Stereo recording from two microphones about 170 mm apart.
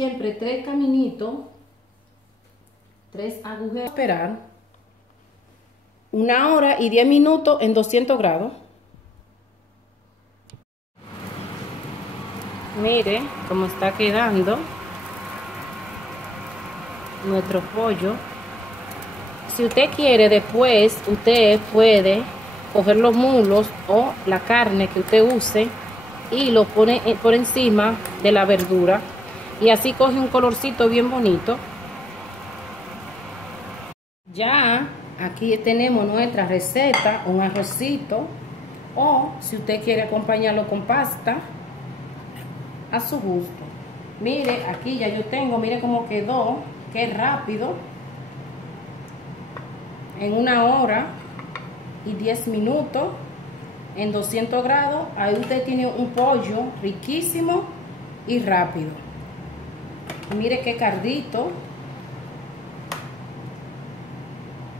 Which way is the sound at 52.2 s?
50° left (ahead or behind).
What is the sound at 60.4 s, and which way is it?
A woman's voice, 50° left (ahead or behind).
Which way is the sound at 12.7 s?
15° left (ahead or behind).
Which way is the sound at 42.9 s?
65° left (ahead or behind).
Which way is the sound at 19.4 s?
5° left (ahead or behind).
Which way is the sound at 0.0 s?
30° left (ahead or behind).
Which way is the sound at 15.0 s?
5° right (ahead or behind).